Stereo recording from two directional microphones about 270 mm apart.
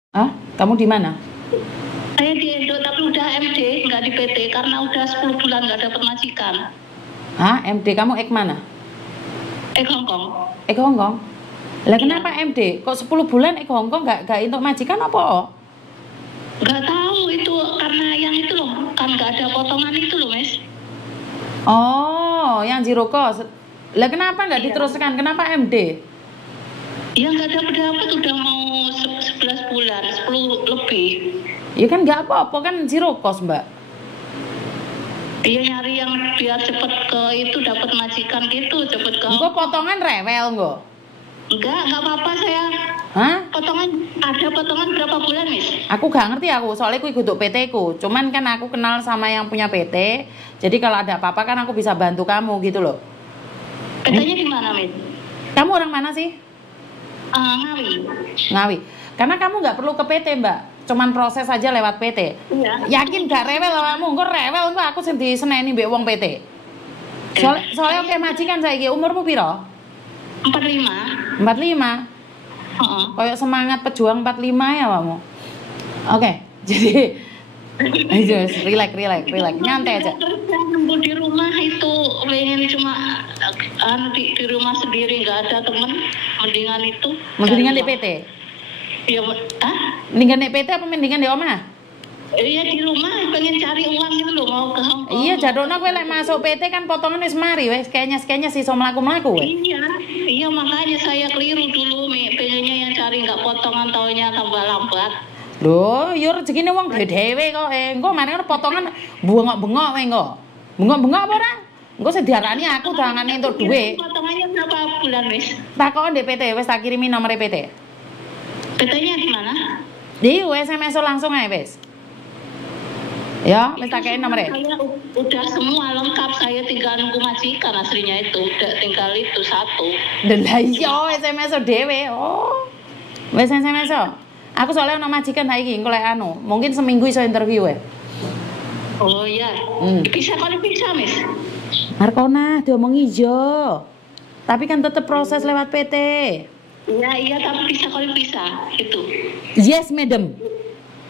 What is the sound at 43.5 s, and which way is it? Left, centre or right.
A woman's voice, left.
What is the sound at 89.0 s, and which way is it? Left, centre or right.
Speech, left.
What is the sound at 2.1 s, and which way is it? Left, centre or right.
A woman's voice, left.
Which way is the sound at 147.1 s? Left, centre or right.
Left.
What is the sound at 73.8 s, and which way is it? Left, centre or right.
A woman's voice, centre.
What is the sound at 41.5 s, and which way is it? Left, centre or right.
A woman's voice, left.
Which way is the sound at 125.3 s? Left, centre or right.
Left.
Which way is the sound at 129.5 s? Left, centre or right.
Left.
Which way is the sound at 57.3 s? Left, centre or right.
Left.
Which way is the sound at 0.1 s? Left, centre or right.
Centre.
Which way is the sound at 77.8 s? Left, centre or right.
Left.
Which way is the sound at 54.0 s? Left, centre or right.
Left.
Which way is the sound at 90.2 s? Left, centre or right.
Centre.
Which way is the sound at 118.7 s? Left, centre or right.
Left.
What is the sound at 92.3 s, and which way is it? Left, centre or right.
Speech, left.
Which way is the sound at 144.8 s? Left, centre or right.
Centre.